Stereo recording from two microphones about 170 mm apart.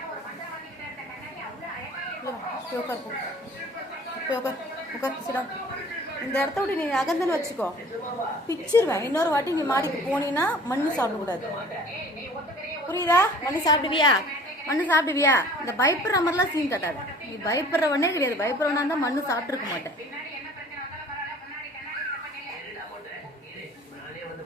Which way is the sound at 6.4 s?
5° left (ahead or behind).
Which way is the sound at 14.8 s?
10° left (ahead or behind).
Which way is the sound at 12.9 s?
15° left (ahead or behind).